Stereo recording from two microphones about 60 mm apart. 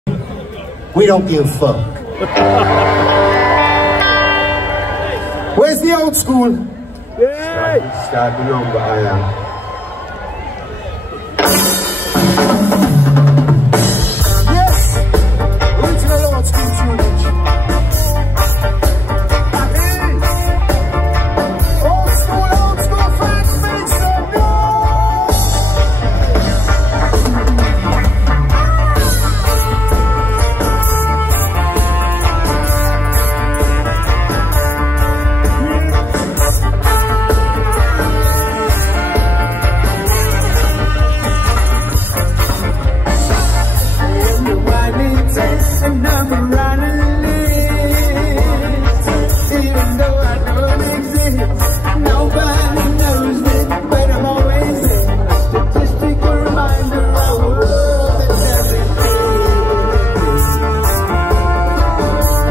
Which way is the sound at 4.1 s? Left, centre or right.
Right.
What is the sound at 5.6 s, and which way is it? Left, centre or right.
Speech, left.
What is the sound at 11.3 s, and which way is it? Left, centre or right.
Music, left.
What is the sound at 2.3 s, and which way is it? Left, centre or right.
Speech, left.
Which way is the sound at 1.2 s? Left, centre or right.
Left.